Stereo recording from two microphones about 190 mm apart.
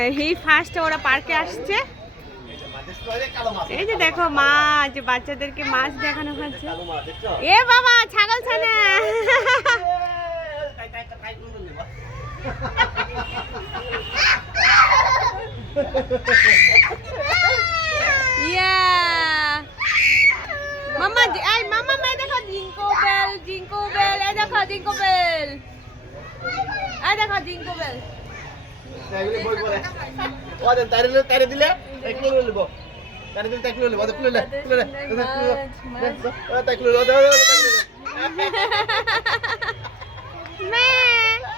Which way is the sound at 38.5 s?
5° left (ahead or behind).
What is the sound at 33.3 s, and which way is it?
A man's voice, 60° right (ahead or behind).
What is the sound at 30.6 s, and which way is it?
A man's voice, 65° right (ahead or behind).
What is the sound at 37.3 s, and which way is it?
Speech, 30° right (ahead or behind).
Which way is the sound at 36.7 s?
60° right (ahead or behind).